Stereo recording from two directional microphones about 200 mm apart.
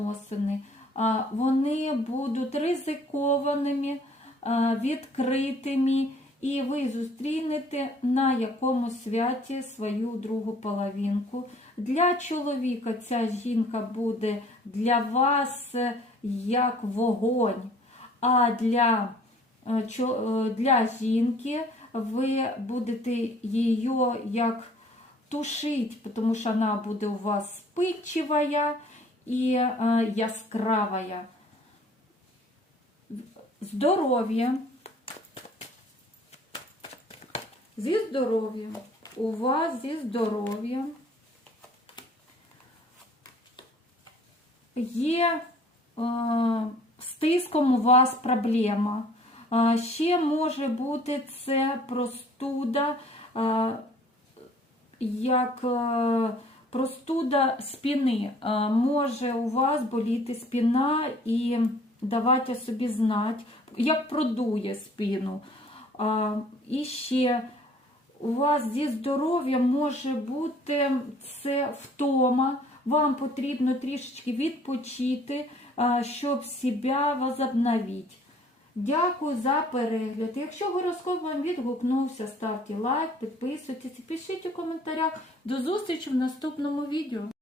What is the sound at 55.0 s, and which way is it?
Speech, 30° left (ahead or behind).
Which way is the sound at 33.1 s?
35° left (ahead or behind).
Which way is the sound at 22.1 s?
35° left (ahead or behind).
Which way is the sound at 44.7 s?
30° left (ahead or behind).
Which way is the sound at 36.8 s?
25° left (ahead or behind).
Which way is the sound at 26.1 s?
35° left (ahead or behind).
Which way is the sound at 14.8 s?
35° left (ahead or behind).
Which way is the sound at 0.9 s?
35° left (ahead or behind).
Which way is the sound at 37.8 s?
25° left (ahead or behind).